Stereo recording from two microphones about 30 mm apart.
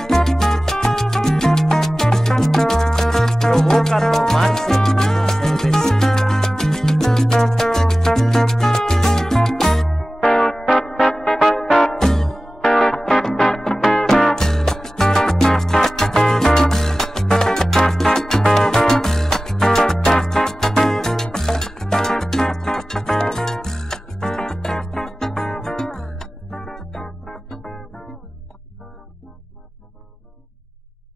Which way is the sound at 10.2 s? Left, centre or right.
Centre.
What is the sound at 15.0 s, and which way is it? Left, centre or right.
Salsa music, centre.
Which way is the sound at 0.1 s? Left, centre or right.
Centre.